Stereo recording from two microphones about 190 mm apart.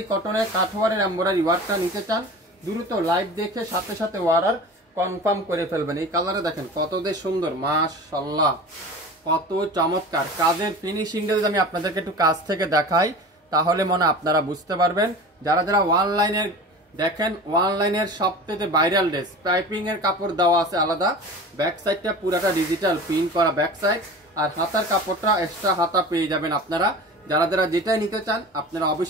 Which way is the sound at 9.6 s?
20° right (ahead or behind).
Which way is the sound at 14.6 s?
20° right (ahead or behind).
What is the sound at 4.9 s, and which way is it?
Speech, 15° right (ahead or behind).